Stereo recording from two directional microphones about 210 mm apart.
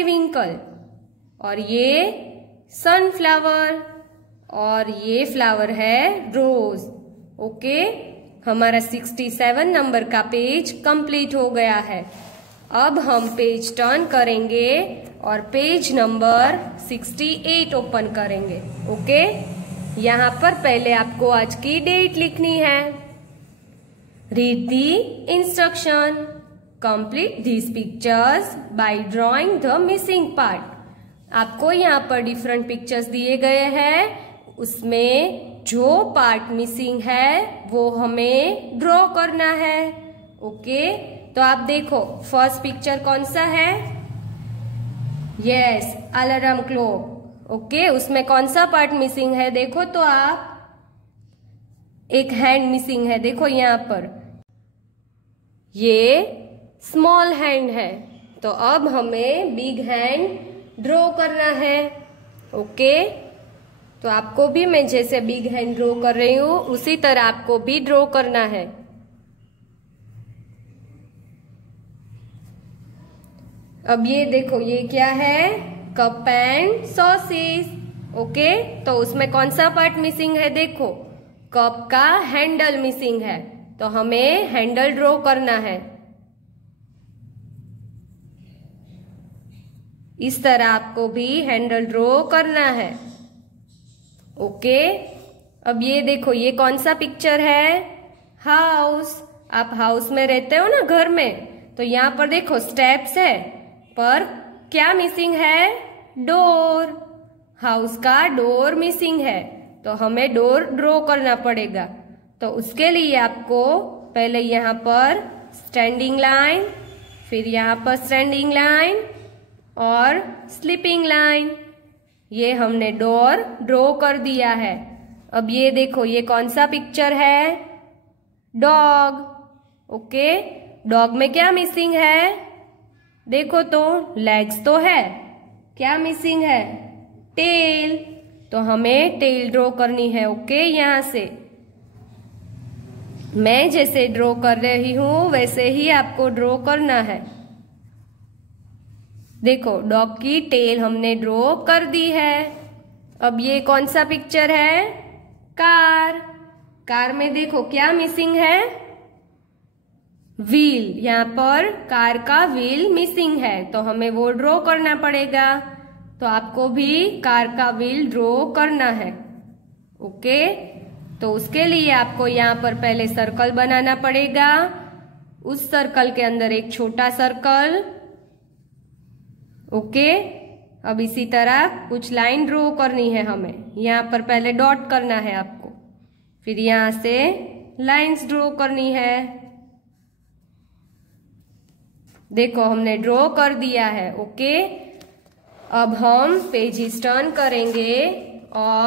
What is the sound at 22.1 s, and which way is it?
A woman's voice, 45° right (ahead or behind).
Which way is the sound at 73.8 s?
45° right (ahead or behind).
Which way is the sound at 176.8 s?
45° right (ahead or behind).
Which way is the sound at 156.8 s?
45° right (ahead or behind).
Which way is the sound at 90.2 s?
45° right (ahead or behind).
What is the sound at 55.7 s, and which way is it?
A woman's voice, 45° right (ahead or behind).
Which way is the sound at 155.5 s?
45° right (ahead or behind).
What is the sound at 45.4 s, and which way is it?
A woman's voice, 45° right (ahead or behind).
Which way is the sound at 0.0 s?
45° right (ahead or behind).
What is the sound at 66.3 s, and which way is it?
A woman's voice, 45° right (ahead or behind).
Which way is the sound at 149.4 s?
45° right (ahead or behind).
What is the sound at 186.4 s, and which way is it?
A woman's voice, 45° right (ahead or behind).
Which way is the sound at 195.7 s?
40° right (ahead or behind).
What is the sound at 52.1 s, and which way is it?
A woman's voice, 50° right (ahead or behind).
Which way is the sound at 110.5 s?
45° right (ahead or behind).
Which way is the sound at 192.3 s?
45° right (ahead or behind).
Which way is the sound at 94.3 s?
45° right (ahead or behind).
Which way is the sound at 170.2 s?
45° right (ahead or behind).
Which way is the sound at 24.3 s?
50° right (ahead or behind).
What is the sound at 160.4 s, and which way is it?
A woman's voice, 45° right (ahead or behind).